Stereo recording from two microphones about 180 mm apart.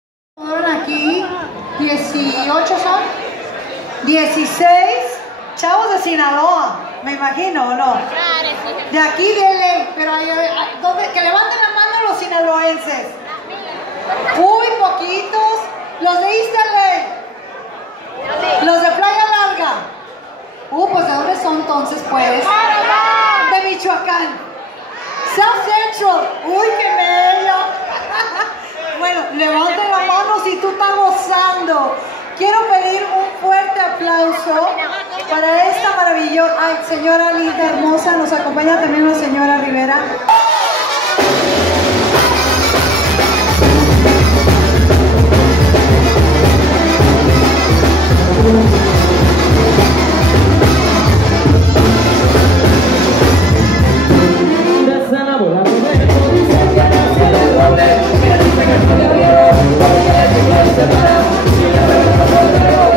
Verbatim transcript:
Fueron aquí, dieciocho son, dieciséis chavos de Sinaloa, me imagino, ¿o no? De aquí de ley, pero hay, ¿dónde? Que levanten la mano los sinaloenses. Uy, poquitos. Los de East L A, los de Playa Larga. Uh, pues ¿de dónde son entonces, pues? De Michoacán. South Central. Uy, qué bello. Bueno, levanten la mano si tú estás gozando. Quiero pedir un fuerte aplauso para esta maravillosa... Ay, señora linda, hermosa, nos acompaña también la señora Rivera.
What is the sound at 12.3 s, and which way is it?
A man's voice, 20° left (ahead or behind).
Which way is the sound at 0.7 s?
15° left (ahead or behind).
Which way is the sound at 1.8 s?
20° left (ahead or behind).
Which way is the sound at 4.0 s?
20° left (ahead or behind).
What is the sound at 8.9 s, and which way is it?
A man's voice, 20° left (ahead or behind).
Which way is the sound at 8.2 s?
20° right (ahead or behind).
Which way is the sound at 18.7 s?
15° left (ahead or behind).